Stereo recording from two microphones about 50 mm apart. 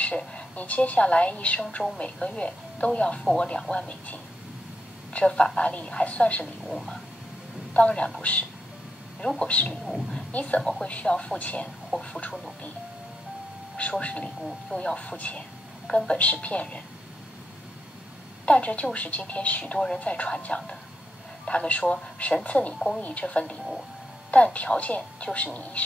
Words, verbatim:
是你接下来一生中每个月都要付我两万美金。这法拉利还算是礼物吗？当然不是。如果是礼物，你怎么会需要付钱或付出努力？说是礼物又要付钱，根本是骗人。但这就是今天许多人在传讲的。他们说神赐你公义这份礼物，但条件就是你一生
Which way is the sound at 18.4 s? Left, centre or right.
Left.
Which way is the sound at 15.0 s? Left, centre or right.
Left.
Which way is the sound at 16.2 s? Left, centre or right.
Left.